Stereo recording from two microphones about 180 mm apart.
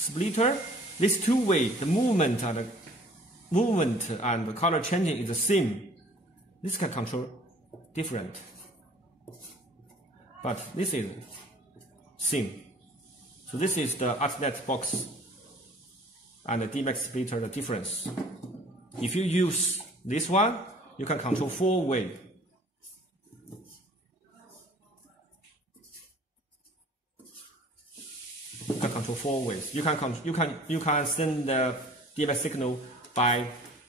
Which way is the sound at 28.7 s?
35° left (ahead or behind).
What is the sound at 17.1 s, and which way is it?
Speech, 40° left (ahead or behind).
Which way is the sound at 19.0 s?
40° left (ahead or behind).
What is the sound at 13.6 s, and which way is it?
Speech, 40° left (ahead or behind).